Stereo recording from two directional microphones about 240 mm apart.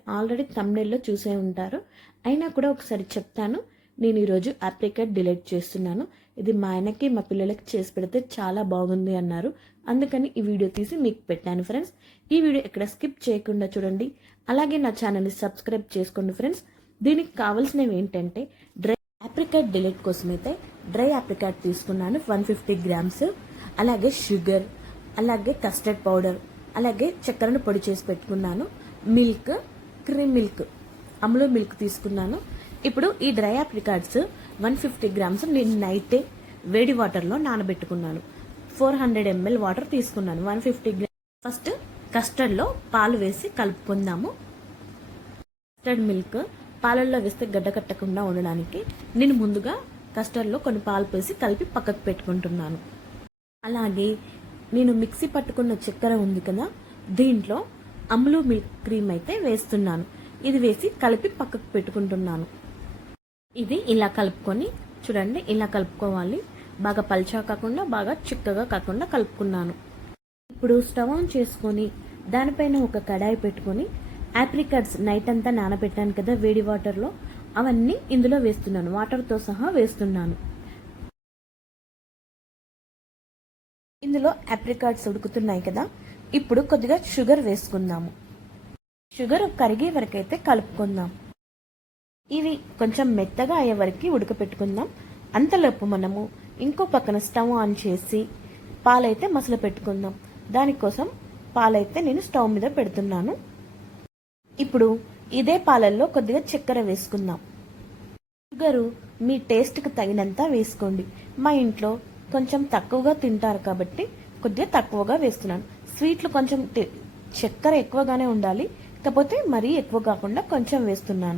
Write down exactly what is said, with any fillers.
Already థంబ్నెయిల్లో చూసే ఉంటారు, అయినా కూడా ఒకసారి చెప్తాను. నేను ఈరోజు అప్రికాట్ డిలీట్ చేస్తున్నాను. ఇది మా ఆయనకి మా పిల్లలకి చేసి పెడితే చాలా బాగుంది అన్నారు, అందుకని ఈ వీడియో తీసి మీకు పెట్టాను ఫ్రెండ్స్. ఈ వీడియో ఎక్కడ స్కిప్ చేయకుండా చూడండి, అలాగే నా ఛానల్ని సబ్స్క్రైబ్ చేసుకోండి ఫ్రెండ్స్. దీనికి కావాల్సినవి ఏంటంటే డ్రై అప్రికాట్ డిలీట్ కోసం అయితే డ్రై అప్రికాట్ తీసుకున్నాను వన్ ఫిఫ్టీ గ్రామ్స్, అలాగే షుగర్, అలాగే కస్టర్డ్ పౌడర్, అలాగే చక్కెరను పొడి చేసి పెట్టుకున్నాను, milk, cream milk, Amul milk తీసుకున్నాను. ఇప్పుడు ఈ dry apricots one fifty grams నేను నైటే వేడి వాటర్లో నానబెట్టుకున్నాను. ఫోర్ హండ్రెడ్ ఎంఎల్ వాటర్ తీసుకున్నాను. వన్ ఫిఫ్టీ గ్రామ్స్ ఫస్ట్ కస్టర్డ్లో పాలు వేసి కలుపుకుందాము. కస్టర్డ్ మిల్క్ పాలల్లో వేస్తే గడ్డ కట్టకుండా ఉండడానికి నేను ముందుగా కస్టర్డ్లో కొన్ని పాలు వేసి కలిపి పక్కకు పెట్టుకుంటున్నాను. అలాగే నేను మిక్సీ పట్టుకున్న చక్కెర ఉంది కదా, దీంట్లో అమూల్ మిల్క్ క్రీమ్ అయితే వేస్తున్నాను. ఇది వేసి కలిపి పక్కకు పెట్టుకుంటున్నాను. ఇది ఇలా కలుపుకొని చూడండి, ఇలా కలుపుకోవాలి. బాగా పల్చా కాకుండా బాగా చిక్కగా కాకుండా కలుపుకున్నాను. ఇప్పుడు స్టవ్ ఆన్ చేసుకొని దానిపైన ఒక కడాయి పెట్టుకొని అప్రికాట్స్ నైట్ అంతా నానబెట్టాను కదా వేడి వాటర్లో, అవన్నీ ఇందులో వేస్తున్నాను. వాటర్తో సహా వేస్తున్నాను. ఇందులో అప్రికాట్స్ ఉడుకుతున్నాయి కదా, ఇప్పుడు కొద్దిగా షుగర్ వేసుకుందాము. షుగర్ కరిగే వరకు అయితే కలుపుకుందాం. ఇవి కొంచెం మెత్తగా అయ్యే వరకు ఉడకపెట్టుకుందాం. అంతలోపు మనము ఇంకో పక్కన స్టవ్ ఆన్ చేసి పాలైతే మసల పెట్టుకుందాం. దానికోసం పాలైతే నేను స్టవ్ మీద పెడుతున్నాను. ఇప్పుడు ఇదే పాలల్లో కొద్దిగా చక్కెర వేసుకుందాం. షుగరు మీ టేస్ట్కి తగినంత వేసుకోండి. మా ఇంట్లో కొంచెం తక్కువగా తింటారు కాబట్టి కొద్దిగా తక్కువగా వేస్తున్నాను. స్వీట్లు కొంచెం చక్కెర ఎక్కువగానే ఉండాలి, కాకపోతే మరీ ఎక్కువ కాకుండా కొంచెం వేస్తున్నాను.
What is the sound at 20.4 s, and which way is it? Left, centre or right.
A woman's voice, centre.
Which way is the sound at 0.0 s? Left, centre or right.
Centre.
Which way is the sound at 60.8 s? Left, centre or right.
Centre.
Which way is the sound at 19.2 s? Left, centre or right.
Centre.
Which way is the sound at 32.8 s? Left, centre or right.
Centre.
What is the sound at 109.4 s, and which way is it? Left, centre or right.
A woman's voice, centre.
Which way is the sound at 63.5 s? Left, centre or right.
Centre.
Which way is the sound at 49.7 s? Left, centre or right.
Centre.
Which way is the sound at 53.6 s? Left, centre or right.
Centre.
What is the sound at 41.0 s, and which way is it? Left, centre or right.
A woman's voice, centre.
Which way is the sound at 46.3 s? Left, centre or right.
Centre.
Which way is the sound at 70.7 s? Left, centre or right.
Centre.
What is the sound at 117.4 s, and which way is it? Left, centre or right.
A woman's voice, centre.